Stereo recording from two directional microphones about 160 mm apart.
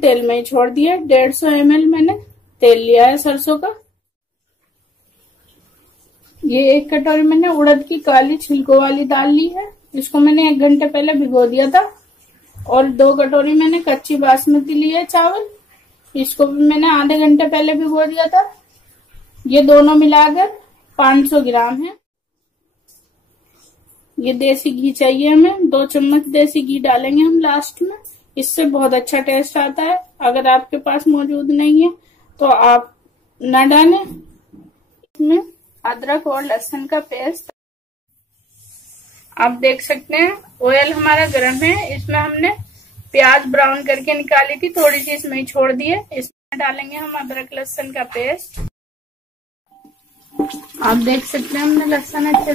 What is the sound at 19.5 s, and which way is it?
A woman's voice, 30° left (ahead or behind).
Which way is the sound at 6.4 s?
20° left (ahead or behind).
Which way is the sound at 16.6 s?
35° left (ahead or behind).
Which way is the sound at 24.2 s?
40° left (ahead or behind).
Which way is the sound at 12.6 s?
35° left (ahead or behind).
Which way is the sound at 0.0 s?
40° left (ahead or behind).